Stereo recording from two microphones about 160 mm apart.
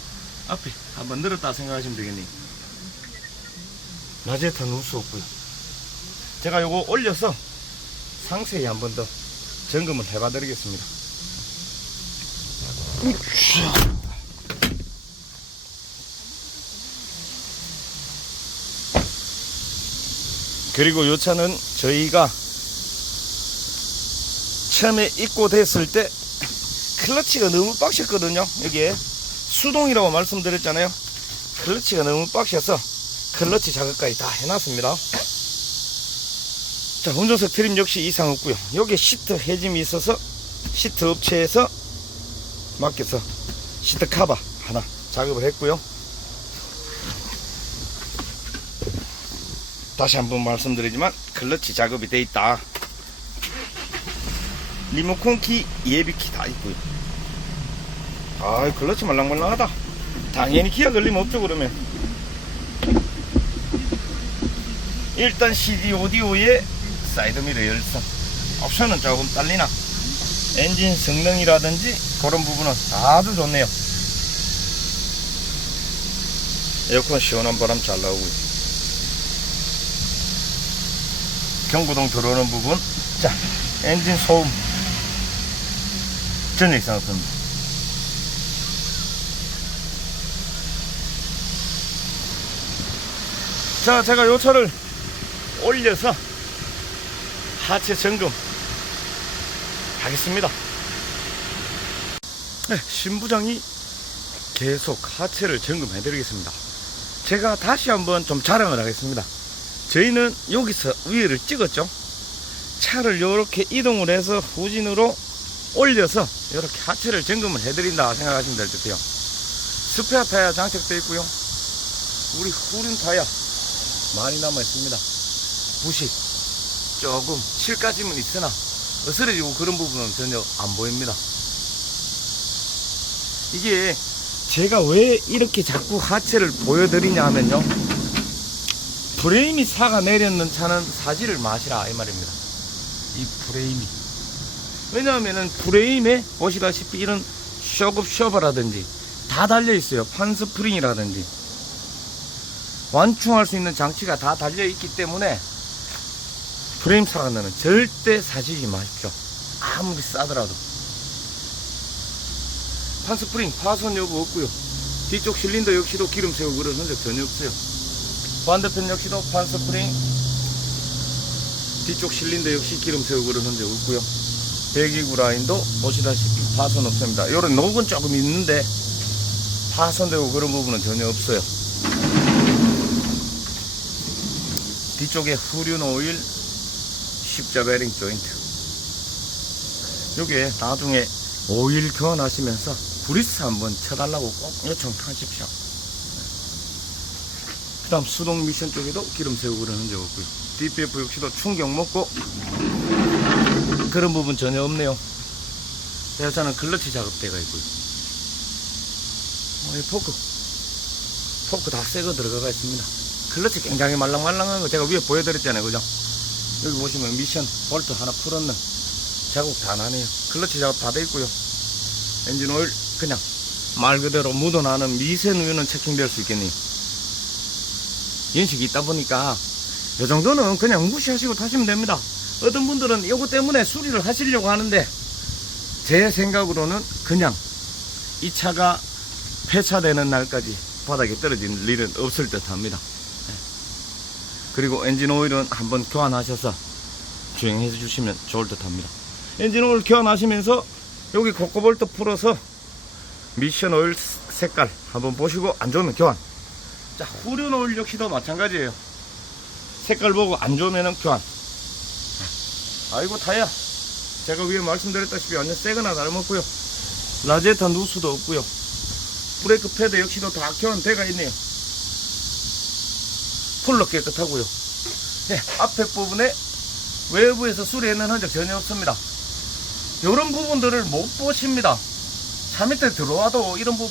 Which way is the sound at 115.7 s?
15° left (ahead or behind).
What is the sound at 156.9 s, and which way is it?
Speech, 25° left (ahead or behind).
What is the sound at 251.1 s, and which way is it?
Speech, 15° left (ahead or behind).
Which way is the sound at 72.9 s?
5° left (ahead or behind).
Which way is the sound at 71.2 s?
35° left (ahead or behind).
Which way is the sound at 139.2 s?
30° left (ahead or behind).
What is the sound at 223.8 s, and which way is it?
Speech, 30° left (ahead or behind).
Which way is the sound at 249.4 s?
50° left (ahead or behind).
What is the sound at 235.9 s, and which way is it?
Speech, 20° left (ahead or behind).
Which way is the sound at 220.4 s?
5° left (ahead or behind).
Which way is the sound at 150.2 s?
10° left (ahead or behind).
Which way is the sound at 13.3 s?
30° left (ahead or behind).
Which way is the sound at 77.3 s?
20° left (ahead or behind).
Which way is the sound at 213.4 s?
5° left (ahead or behind).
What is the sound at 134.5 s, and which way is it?
Speech, 40° left (ahead or behind).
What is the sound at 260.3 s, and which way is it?
Speech, 40° left (ahead or behind).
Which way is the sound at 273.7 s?
20° left (ahead or behind).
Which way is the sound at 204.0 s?
20° left (ahead or behind).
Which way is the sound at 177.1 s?
20° left (ahead or behind).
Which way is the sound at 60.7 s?
30° left (ahead or behind).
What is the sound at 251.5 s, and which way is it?
Speech, centre (ahead or behind).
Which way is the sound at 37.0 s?
5° left (ahead or behind).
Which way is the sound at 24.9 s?
5° left (ahead or behind).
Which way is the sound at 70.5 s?
35° left (ahead or behind).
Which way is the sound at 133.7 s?
5° left (ahead or behind).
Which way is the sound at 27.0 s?
20° left (ahead or behind).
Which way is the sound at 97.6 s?
Centre (ahead or behind).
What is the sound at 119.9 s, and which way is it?
Speech, centre (ahead or behind).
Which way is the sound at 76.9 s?
30° left (ahead or behind).